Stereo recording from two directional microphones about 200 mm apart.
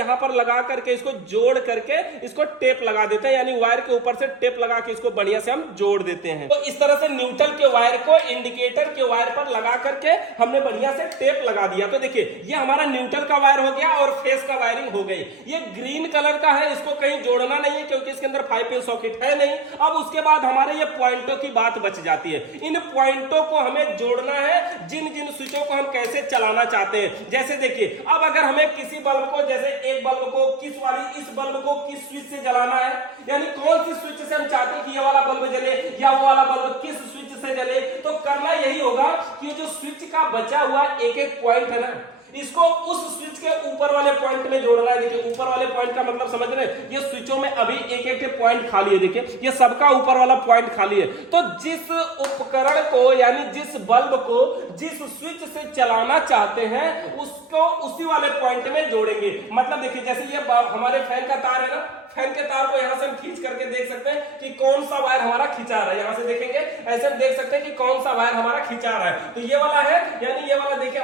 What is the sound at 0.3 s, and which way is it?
Speech, 60° right (ahead or behind).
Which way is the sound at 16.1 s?
60° right (ahead or behind).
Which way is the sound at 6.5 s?
55° right (ahead or behind).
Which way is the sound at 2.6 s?
40° right (ahead or behind).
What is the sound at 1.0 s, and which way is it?
A man's voice, 35° right (ahead or behind).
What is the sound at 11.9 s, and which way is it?
Speech, 60° right (ahead or behind).